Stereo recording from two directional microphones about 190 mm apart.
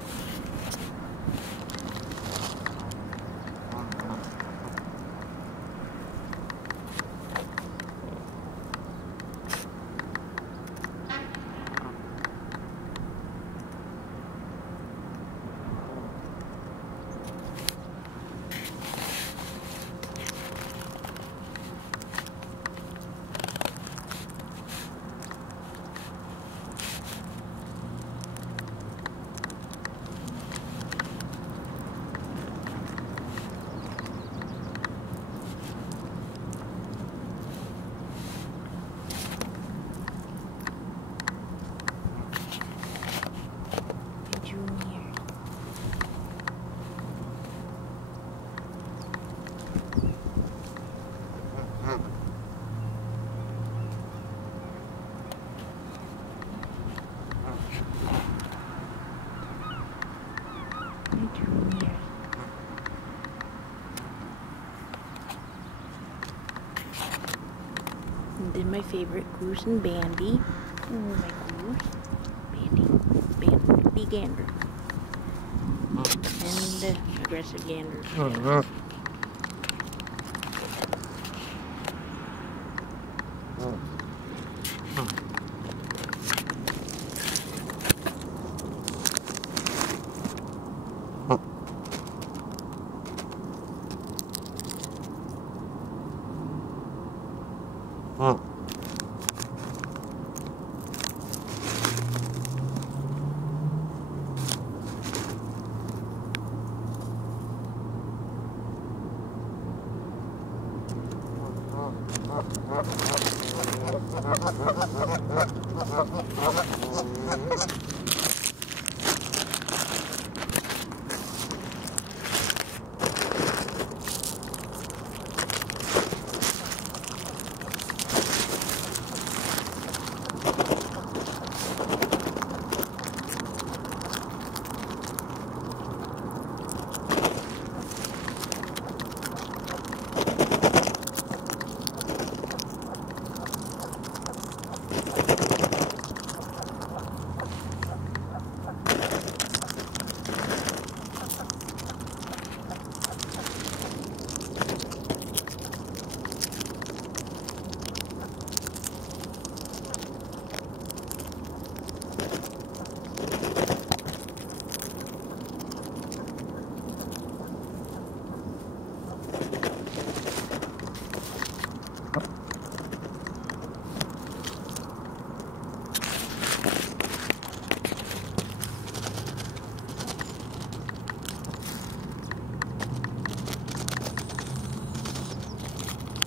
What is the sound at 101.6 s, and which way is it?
Crumpling, 15° right (ahead or behind).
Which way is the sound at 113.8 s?
20° left (ahead or behind).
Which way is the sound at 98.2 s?
10° right (ahead or behind).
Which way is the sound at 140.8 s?
15° left (ahead or behind).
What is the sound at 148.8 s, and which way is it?
Crushing, 20° left (ahead or behind).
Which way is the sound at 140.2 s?
35° left (ahead or behind).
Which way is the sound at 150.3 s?
15° left (ahead or behind).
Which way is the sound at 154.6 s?
15° left (ahead or behind).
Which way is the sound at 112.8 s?
15° right (ahead or behind).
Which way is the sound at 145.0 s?
35° left (ahead or behind).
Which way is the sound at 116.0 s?
20° left (ahead or behind).